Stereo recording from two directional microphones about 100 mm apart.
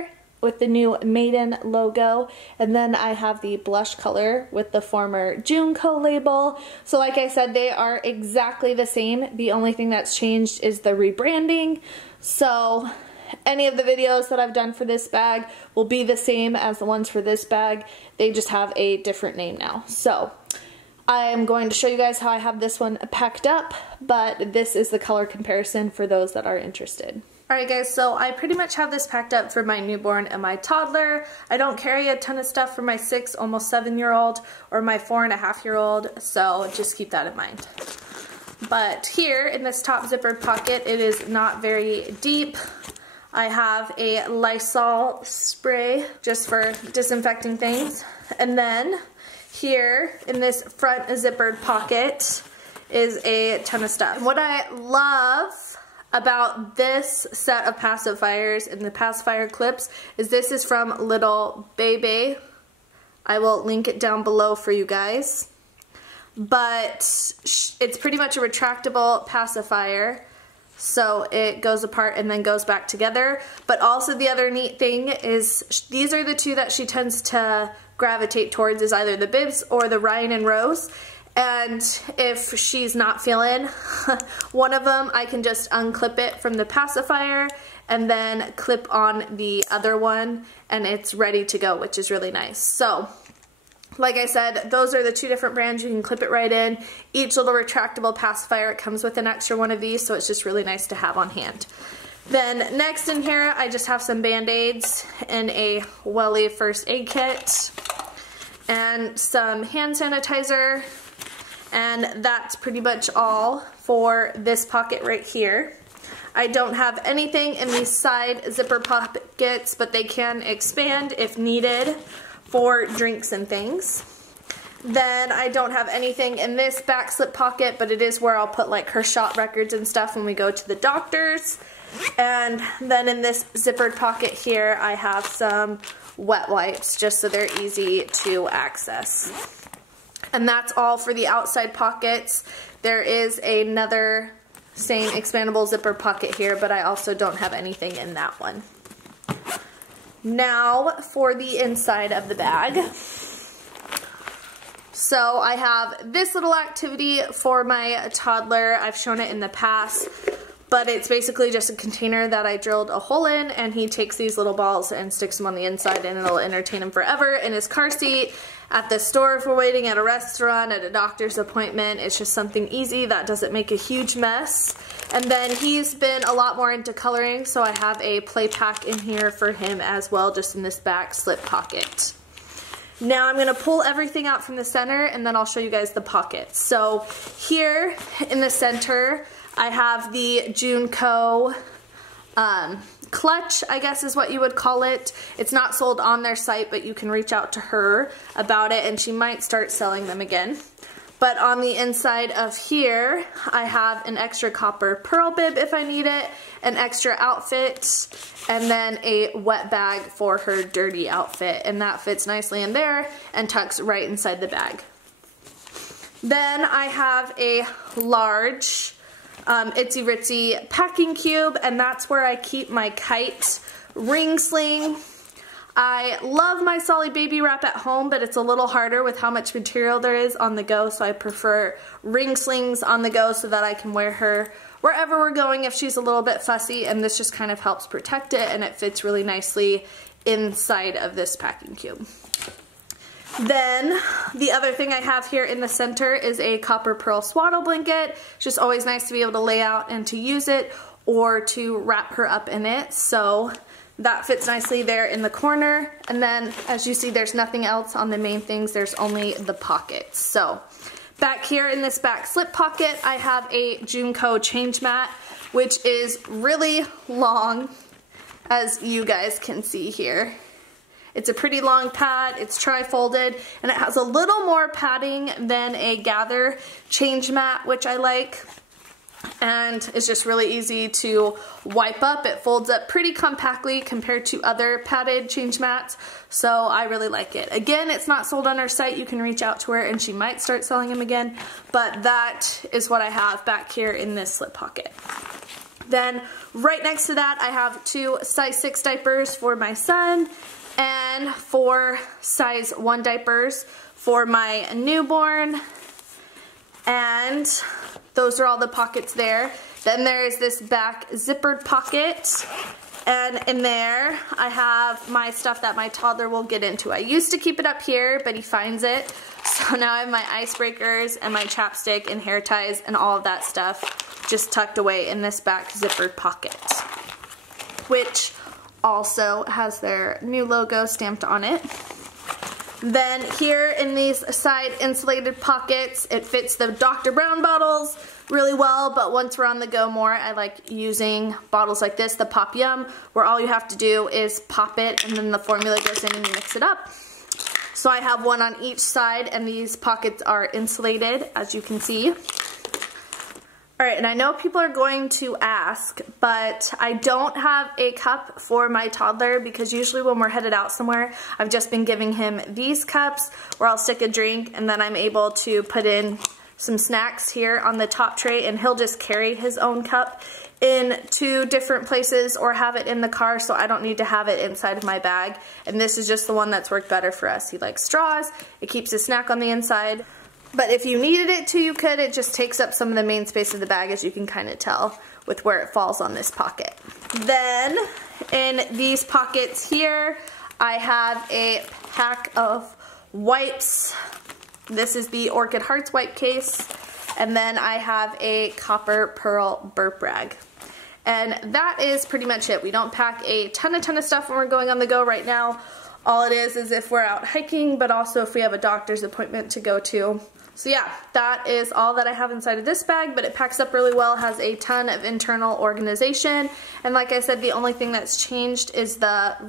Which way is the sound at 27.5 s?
35° right (ahead or behind).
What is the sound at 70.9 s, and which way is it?
A woman's voice, 35° right (ahead or behind).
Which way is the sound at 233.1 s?
30° right (ahead or behind).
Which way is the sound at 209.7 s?
35° right (ahead or behind).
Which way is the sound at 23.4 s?
70° right (ahead or behind).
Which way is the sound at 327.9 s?
40° right (ahead or behind).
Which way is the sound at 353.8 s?
25° right (ahead or behind).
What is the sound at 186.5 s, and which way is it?
A woman's voice, 35° right (ahead or behind).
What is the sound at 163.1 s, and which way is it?
A woman's voice, 35° right (ahead or behind).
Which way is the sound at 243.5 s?
30° right (ahead or behind).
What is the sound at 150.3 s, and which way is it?
A woman's voice, 30° right (ahead or behind).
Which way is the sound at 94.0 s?
35° right (ahead or behind).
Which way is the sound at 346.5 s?
35° right (ahead or behind).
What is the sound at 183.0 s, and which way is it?
A woman's voice, 25° right (ahead or behind).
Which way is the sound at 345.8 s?
10° right (ahead or behind).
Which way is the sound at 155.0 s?
35° right (ahead or behind).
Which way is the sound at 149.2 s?
5° left (ahead or behind).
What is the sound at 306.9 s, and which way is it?
A woman's voice, 30° right (ahead or behind).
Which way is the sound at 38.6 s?
35° right (ahead or behind).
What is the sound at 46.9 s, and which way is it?
A woman's voice, 40° right (ahead or behind).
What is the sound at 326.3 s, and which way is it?
Speech, 30° right (ahead or behind).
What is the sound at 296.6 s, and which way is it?
Speech, 35° right (ahead or behind).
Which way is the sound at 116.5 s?
35° right (ahead or behind).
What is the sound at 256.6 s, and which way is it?
A woman's voice, 35° right (ahead or behind).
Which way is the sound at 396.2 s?
30° right (ahead or behind).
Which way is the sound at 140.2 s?
35° right (ahead or behind).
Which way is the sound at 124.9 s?
30° right (ahead or behind).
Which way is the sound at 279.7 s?
35° right (ahead or behind).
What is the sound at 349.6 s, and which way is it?
Speech, 35° right (ahead or behind).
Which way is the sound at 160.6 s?
30° right (ahead or behind).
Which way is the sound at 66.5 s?
35° right (ahead or behind).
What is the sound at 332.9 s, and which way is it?
Speech, 30° right (ahead or behind).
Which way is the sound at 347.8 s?
30° right (ahead or behind).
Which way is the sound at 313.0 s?
35° right (ahead or behind).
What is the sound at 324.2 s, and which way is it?
A woman's voice, 30° right (ahead or behind).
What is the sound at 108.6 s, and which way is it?
A woman's voice, 40° right (ahead or behind).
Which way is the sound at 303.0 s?
35° right (ahead or behind).